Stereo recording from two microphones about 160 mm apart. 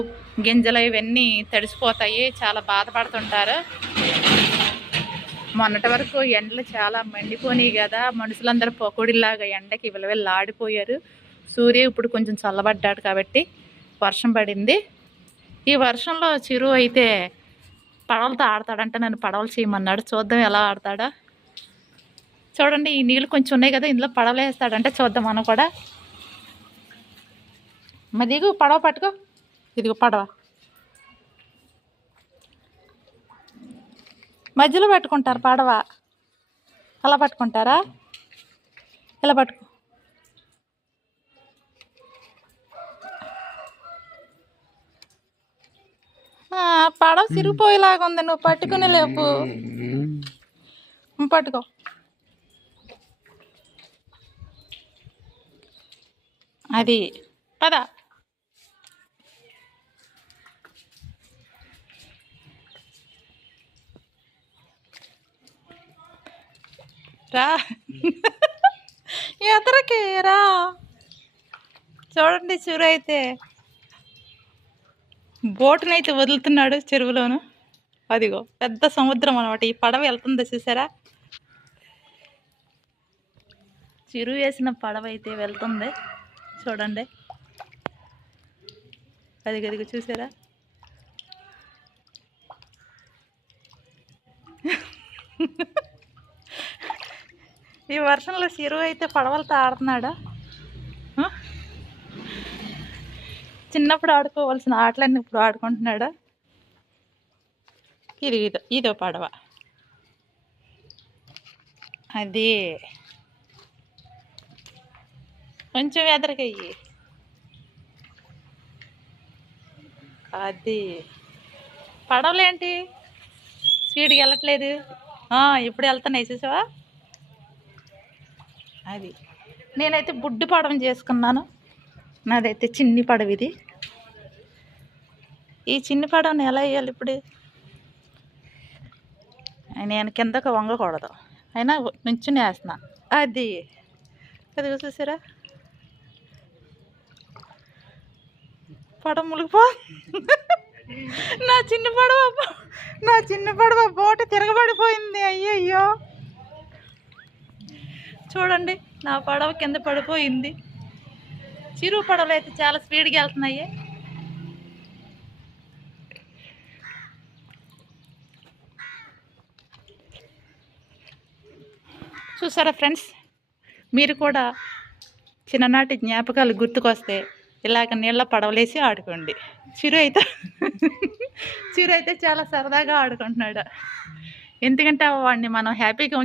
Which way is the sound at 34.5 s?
10° left (ahead or behind).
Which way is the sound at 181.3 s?
15° right (ahead or behind).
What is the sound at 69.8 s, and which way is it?
Child singing, centre (ahead or behind).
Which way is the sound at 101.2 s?
Centre (ahead or behind).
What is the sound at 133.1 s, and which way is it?
A woman's voice, 5° left (ahead or behind).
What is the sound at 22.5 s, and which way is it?
Speech, 5° right (ahead or behind).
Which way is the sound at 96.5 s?
Centre (ahead or behind).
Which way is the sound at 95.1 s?
Centre (ahead or behind).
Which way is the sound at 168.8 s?
65° left (ahead or behind).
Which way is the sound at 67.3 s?
Centre (ahead or behind).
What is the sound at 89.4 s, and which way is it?
Speech, centre (ahead or behind).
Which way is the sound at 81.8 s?
Centre (ahead or behind).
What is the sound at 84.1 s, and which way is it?
Speech, centre (ahead or behind).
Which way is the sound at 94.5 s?
Centre (ahead or behind).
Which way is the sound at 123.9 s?
5° right (ahead or behind).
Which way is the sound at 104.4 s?
40° left (ahead or behind).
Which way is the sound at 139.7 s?
5° left (ahead or behind).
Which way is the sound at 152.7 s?
10° left (ahead or behind).